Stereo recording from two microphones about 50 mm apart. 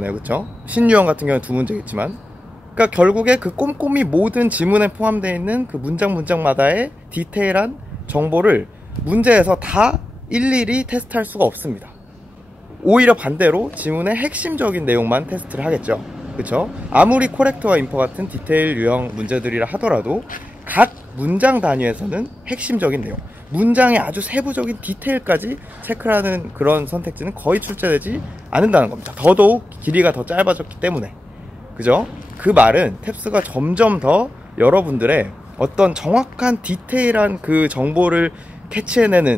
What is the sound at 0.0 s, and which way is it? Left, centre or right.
Speech, right.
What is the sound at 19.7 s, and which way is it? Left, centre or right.
Speech, right.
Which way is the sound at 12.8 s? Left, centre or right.
Right.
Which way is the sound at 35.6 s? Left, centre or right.
Centre.